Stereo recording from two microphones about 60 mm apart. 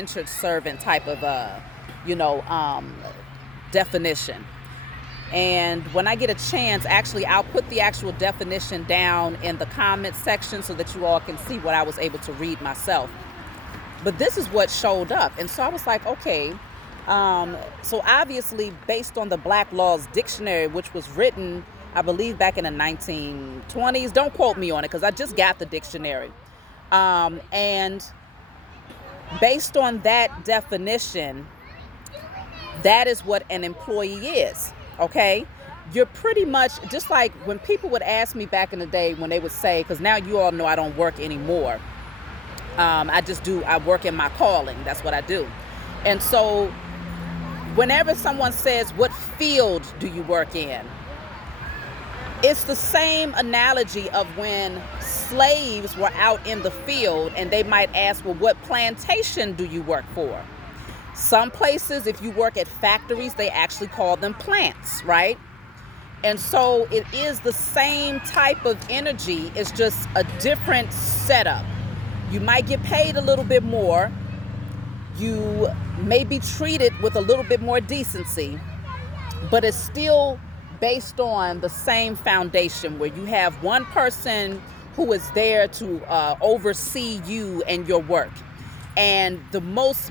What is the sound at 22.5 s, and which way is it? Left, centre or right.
Speech, right.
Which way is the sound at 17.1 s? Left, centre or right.
Right.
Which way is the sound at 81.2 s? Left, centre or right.
Right.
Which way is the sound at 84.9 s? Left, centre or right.
Right.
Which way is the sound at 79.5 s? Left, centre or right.
Right.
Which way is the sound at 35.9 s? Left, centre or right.
Right.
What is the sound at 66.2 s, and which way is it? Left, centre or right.
Speech, right.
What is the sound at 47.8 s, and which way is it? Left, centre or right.
Speech, right.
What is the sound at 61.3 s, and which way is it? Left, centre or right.
Speech, right.